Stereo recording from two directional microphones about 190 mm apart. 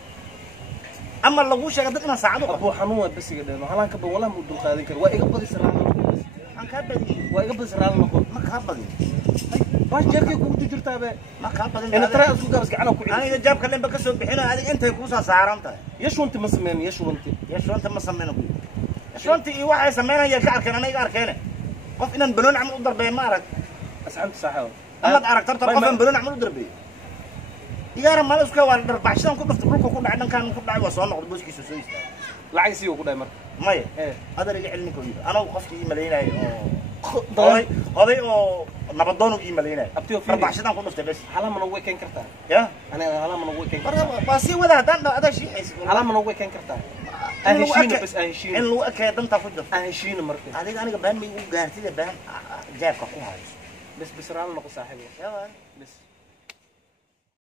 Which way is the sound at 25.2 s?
15° left (ahead or behind).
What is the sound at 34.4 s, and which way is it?
A man's voice, 15° left (ahead or behind).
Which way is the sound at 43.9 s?
20° left (ahead or behind).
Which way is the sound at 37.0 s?
10° right (ahead or behind).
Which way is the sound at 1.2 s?
10° left (ahead or behind).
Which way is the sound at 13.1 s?
15° left (ahead or behind).